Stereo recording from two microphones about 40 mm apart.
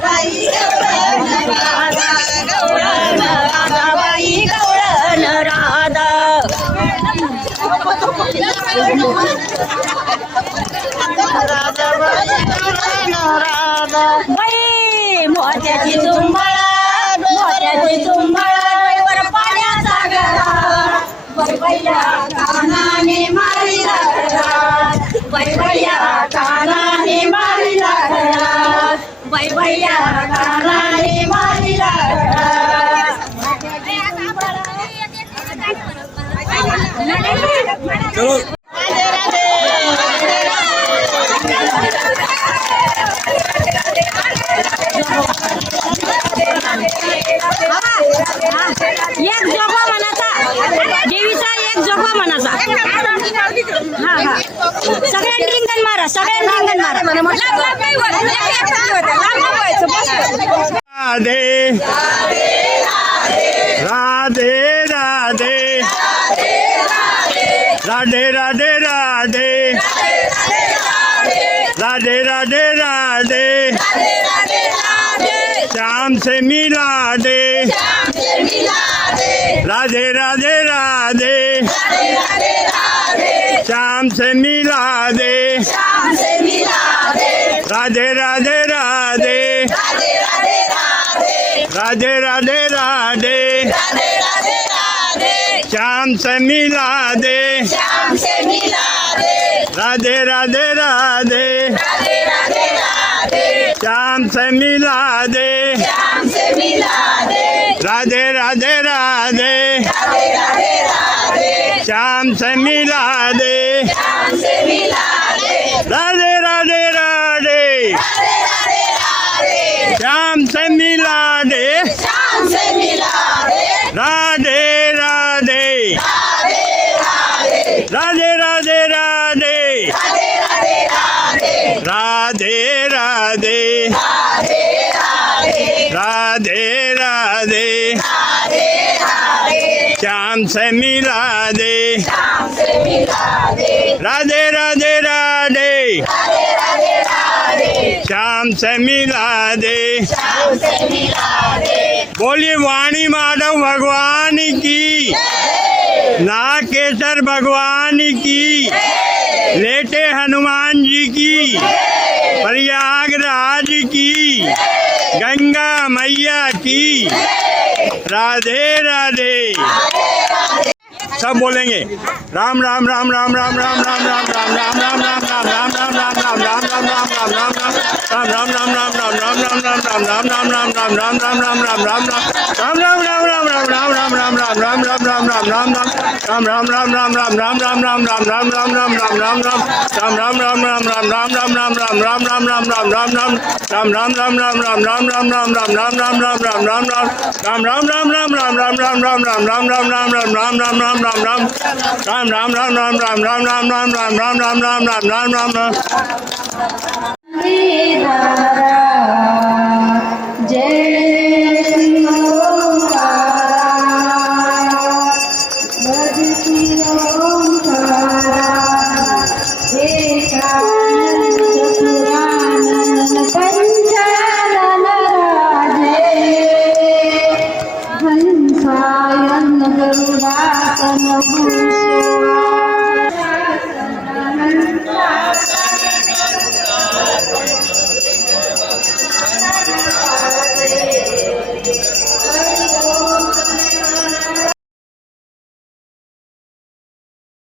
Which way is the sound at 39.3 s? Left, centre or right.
Centre.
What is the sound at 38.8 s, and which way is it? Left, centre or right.
Chatter, left.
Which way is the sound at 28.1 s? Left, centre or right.
Centre.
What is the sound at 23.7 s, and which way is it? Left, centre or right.
Crowd, centre.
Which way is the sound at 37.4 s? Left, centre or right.
Centre.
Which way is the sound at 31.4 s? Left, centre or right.
Centre.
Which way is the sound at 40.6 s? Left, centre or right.
Centre.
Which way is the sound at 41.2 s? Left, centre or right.
Centre.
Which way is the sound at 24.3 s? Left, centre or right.
Centre.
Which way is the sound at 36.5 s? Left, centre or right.
Centre.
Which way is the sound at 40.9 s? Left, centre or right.
Centre.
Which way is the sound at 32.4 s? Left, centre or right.
Centre.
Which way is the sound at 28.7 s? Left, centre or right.
Centre.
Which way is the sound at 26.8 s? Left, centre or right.
Centre.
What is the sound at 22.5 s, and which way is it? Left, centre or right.
Choir, centre.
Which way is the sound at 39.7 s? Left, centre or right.
Centre.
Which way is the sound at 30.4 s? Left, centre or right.
Centre.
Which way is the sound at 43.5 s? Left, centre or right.
Centre.